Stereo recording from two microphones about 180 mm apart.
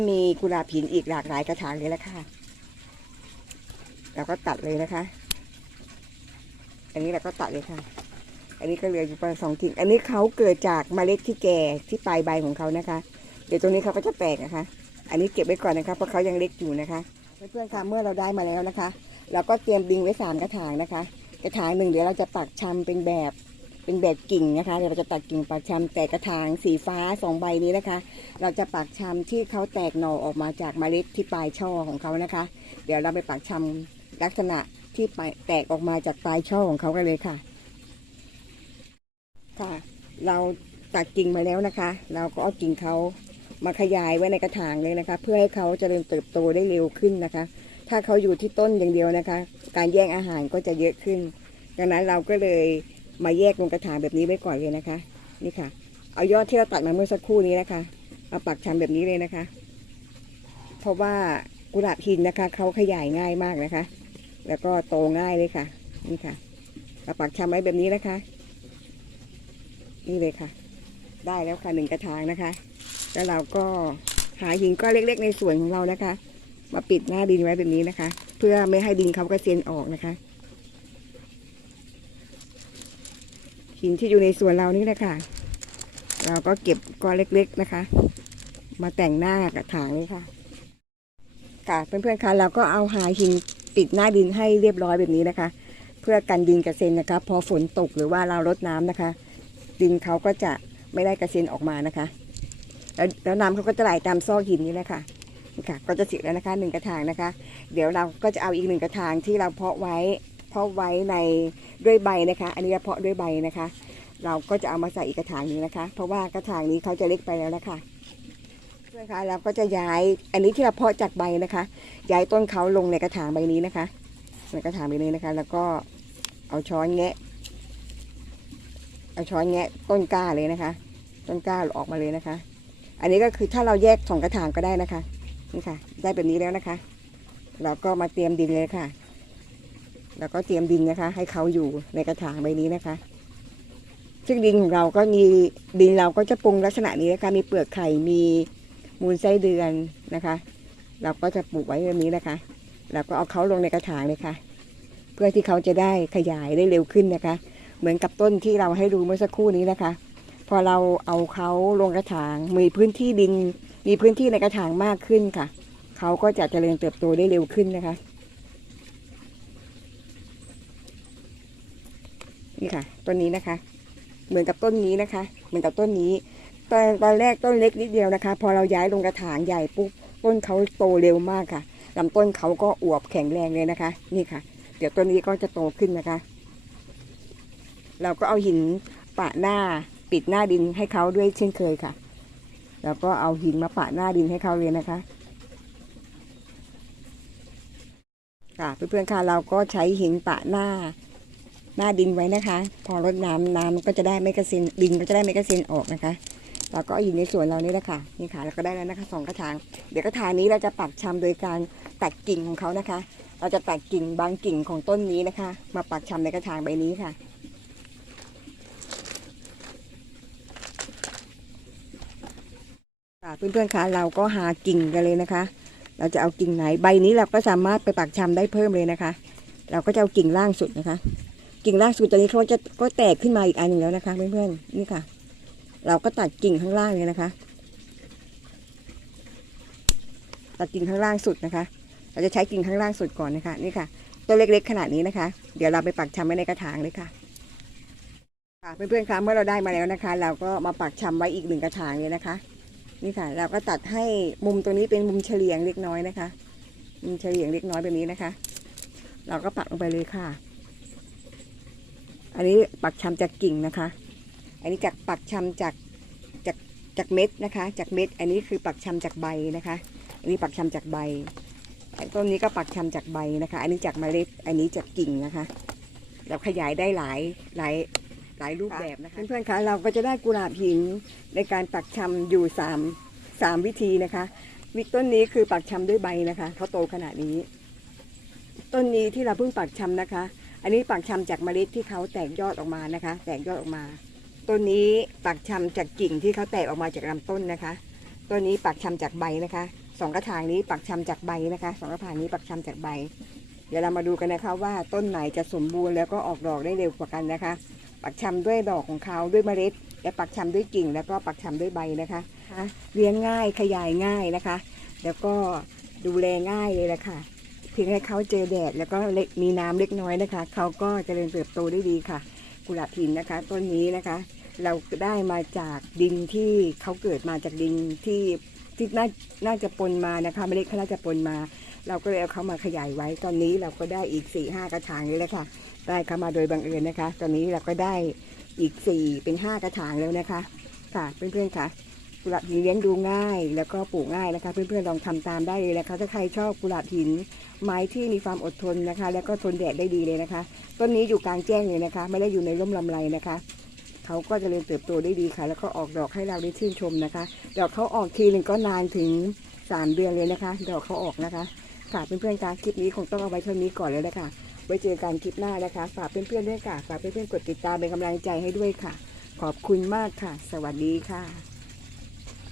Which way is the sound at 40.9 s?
35° left (ahead or behind).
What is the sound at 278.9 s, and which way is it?
Speech, 5° right (ahead or behind).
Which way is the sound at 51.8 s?
45° left (ahead or behind).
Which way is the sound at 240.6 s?
10° right (ahead or behind).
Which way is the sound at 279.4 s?
10° left (ahead or behind).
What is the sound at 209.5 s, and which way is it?
A woman's voice, 5° right (ahead or behind).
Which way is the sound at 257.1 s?
15° right (ahead or behind).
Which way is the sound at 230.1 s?
20° right (ahead or behind).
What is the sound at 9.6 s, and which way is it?
Speech, 15° right (ahead or behind).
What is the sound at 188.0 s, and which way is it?
Speech, centre (ahead or behind).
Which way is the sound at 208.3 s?
10° right (ahead or behind).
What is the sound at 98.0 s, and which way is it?
Speech, 15° right (ahead or behind).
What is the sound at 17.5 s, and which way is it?
Speech, 20° left (ahead or behind).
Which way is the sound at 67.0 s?
35° left (ahead or behind).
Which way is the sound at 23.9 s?
30° left (ahead or behind).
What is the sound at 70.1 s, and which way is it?
Speech, 30° left (ahead or behind).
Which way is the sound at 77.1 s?
40° left (ahead or behind).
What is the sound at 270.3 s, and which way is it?
Speech, 10° right (ahead or behind).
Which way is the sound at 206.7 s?
25° right (ahead or behind).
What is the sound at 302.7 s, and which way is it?
Speech, 5° left (ahead or behind).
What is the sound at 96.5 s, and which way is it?
Speech, 5° right (ahead or behind).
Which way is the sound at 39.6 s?
35° left (ahead or behind).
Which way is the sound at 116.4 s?
15° left (ahead or behind).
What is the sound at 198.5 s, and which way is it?
Speech, 10° right (ahead or behind).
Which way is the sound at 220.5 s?
5° right (ahead or behind).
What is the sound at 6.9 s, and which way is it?
Speech, 5° right (ahead or behind).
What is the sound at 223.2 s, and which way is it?
A woman's voice, centre (ahead or behind).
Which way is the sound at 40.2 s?
55° left (ahead or behind).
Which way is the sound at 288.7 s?
5° left (ahead or behind).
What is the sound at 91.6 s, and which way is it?
Speech, centre (ahead or behind).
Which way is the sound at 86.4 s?
50° left (ahead or behind).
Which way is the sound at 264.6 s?
5° right (ahead or behind).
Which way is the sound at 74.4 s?
55° left (ahead or behind).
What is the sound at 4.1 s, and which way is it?
Speech, centre (ahead or behind).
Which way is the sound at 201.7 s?
35° right (ahead or behind).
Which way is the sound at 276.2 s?
5° right (ahead or behind).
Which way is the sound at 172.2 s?
5° left (ahead or behind).